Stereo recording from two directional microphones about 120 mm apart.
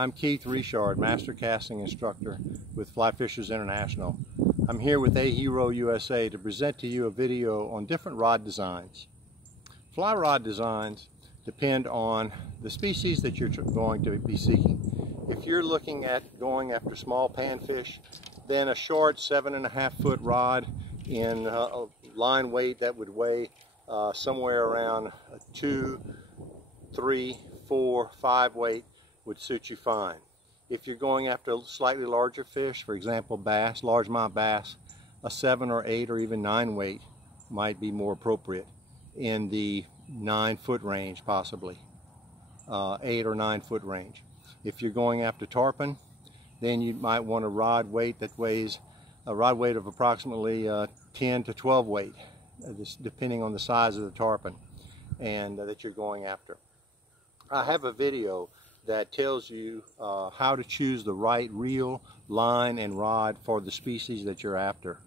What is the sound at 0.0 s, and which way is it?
Speech, 35° right (ahead or behind).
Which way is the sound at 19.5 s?
45° right (ahead or behind).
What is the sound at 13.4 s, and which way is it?
Speech, 45° right (ahead or behind).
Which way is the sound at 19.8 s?
35° right (ahead or behind).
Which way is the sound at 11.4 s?
30° right (ahead or behind).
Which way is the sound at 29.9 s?
25° right (ahead or behind).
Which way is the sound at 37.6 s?
30° right (ahead or behind).